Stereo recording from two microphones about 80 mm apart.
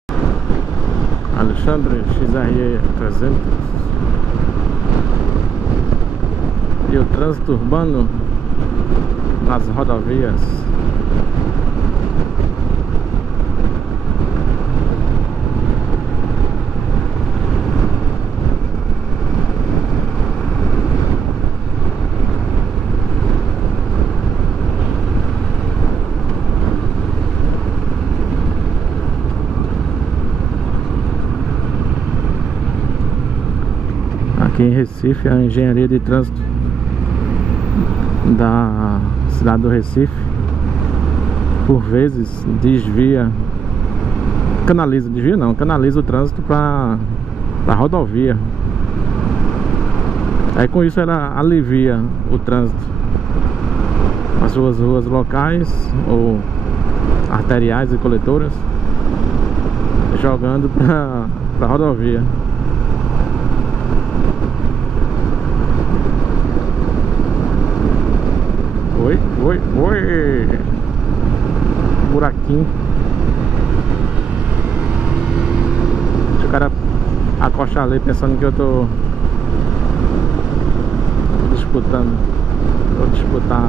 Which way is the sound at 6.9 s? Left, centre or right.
Centre.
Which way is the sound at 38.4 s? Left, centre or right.
Centre.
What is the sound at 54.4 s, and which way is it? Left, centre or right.
Speech, centre.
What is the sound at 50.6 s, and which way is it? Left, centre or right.
Speech, centre.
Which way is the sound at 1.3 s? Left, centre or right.
Left.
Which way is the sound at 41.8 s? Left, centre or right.
Centre.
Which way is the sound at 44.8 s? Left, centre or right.
Left.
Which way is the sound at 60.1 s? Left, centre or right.
Centre.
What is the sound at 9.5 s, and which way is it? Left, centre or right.
Speech, centre.